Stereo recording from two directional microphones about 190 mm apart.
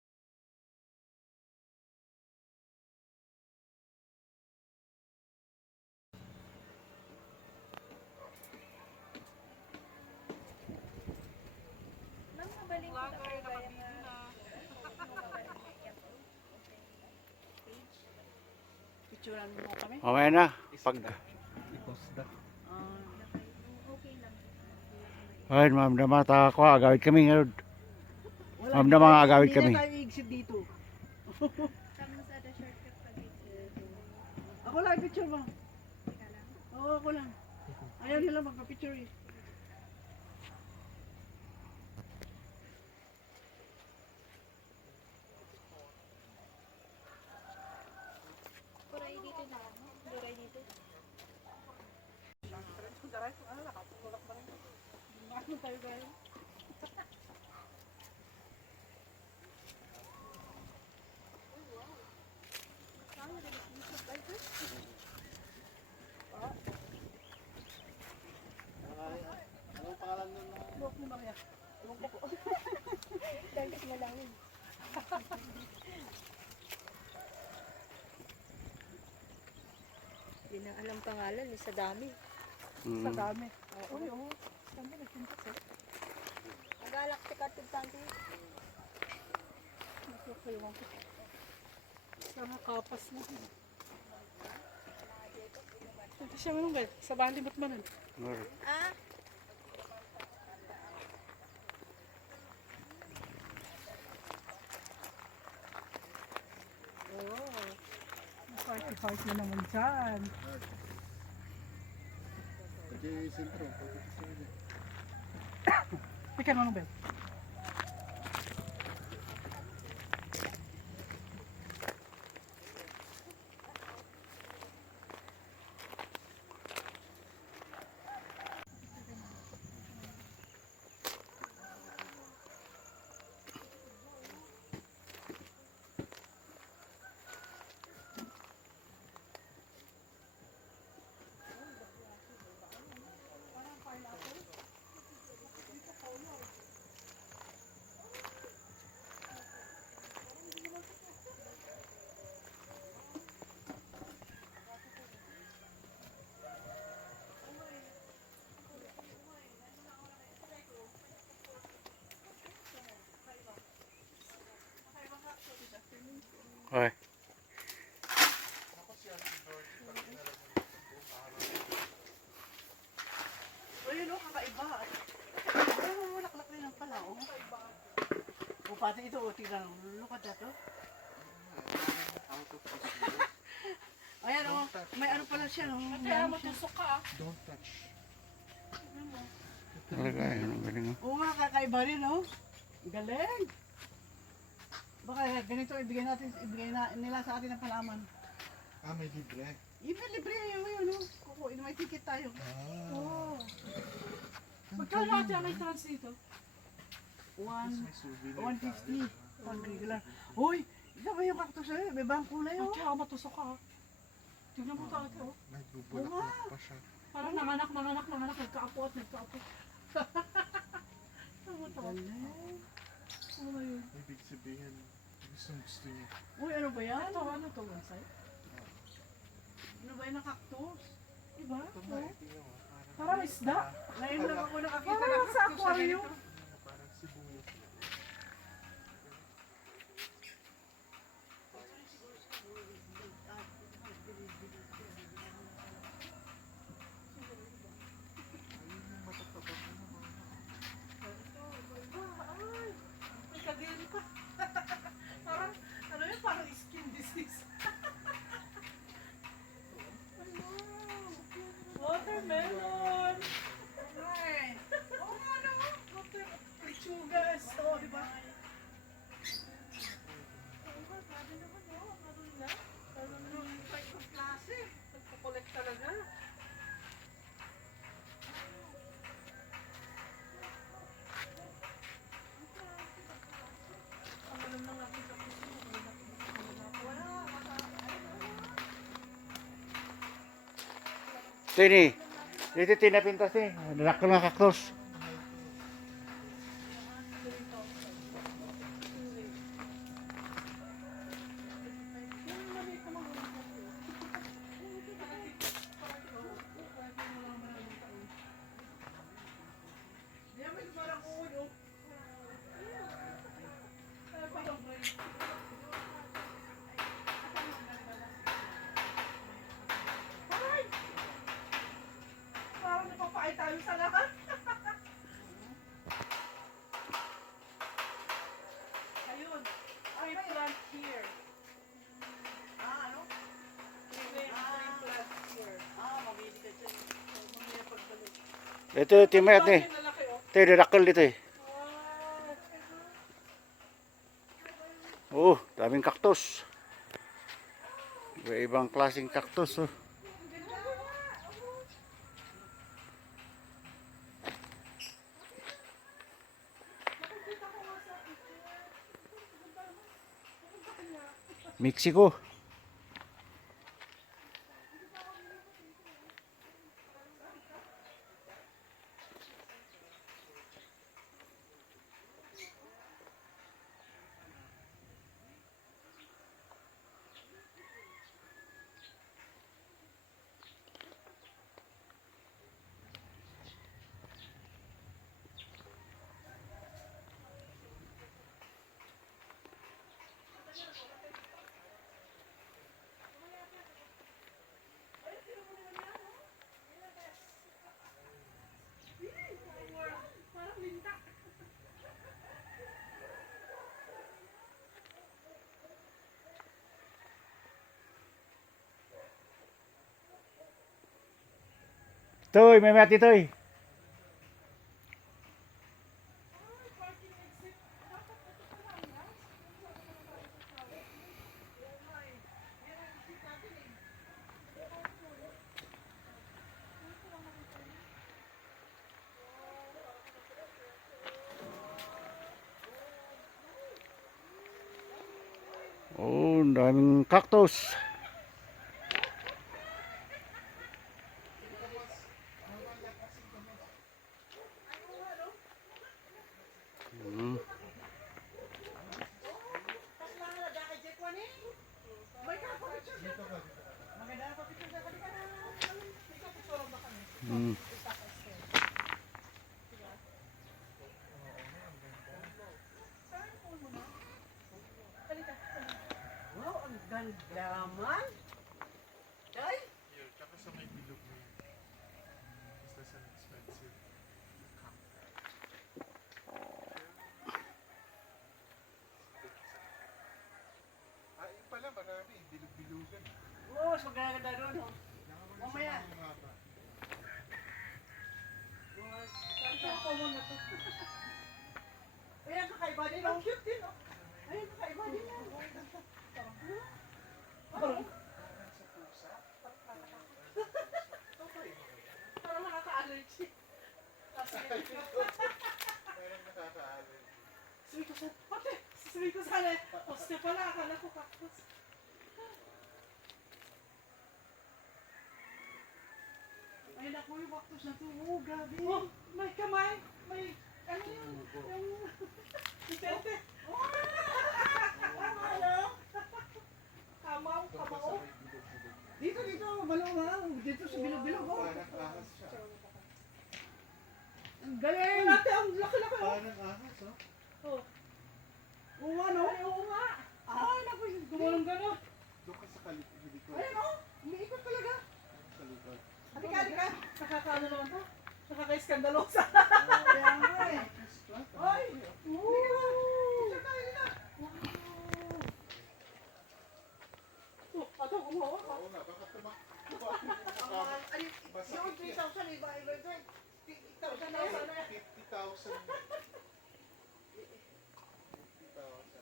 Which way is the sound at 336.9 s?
5° left (ahead or behind).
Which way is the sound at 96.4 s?
35° right (ahead or behind).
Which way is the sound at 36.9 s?
50° left (ahead or behind).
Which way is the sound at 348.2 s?
Centre (ahead or behind).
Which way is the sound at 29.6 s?
45° left (ahead or behind).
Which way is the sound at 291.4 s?
5° left (ahead or behind).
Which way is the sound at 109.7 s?
45° right (ahead or behind).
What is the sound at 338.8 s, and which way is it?
A man's voice, centre (ahead or behind).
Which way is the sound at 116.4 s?
45° right (ahead or behind).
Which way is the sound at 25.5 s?
Centre (ahead or behind).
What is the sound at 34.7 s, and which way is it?
Speech, 50° left (ahead or behind).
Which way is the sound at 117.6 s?
20° right (ahead or behind).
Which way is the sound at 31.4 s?
55° left (ahead or behind).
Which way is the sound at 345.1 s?
10° right (ahead or behind).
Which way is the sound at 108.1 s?
25° right (ahead or behind).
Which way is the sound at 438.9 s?
5° right (ahead or behind).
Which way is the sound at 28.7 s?
5° left (ahead or behind).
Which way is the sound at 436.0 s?
Centre (ahead or behind).